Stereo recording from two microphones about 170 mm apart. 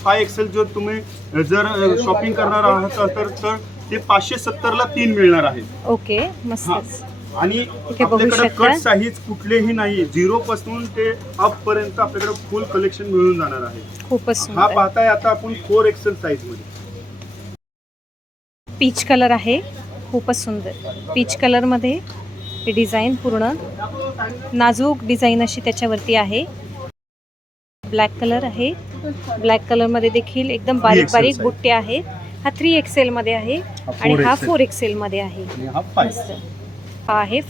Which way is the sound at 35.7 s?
25° right (ahead or behind).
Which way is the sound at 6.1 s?
15° right (ahead or behind).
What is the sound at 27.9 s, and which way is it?
Speech, 5° right (ahead or behind).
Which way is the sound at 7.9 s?
15° right (ahead or behind).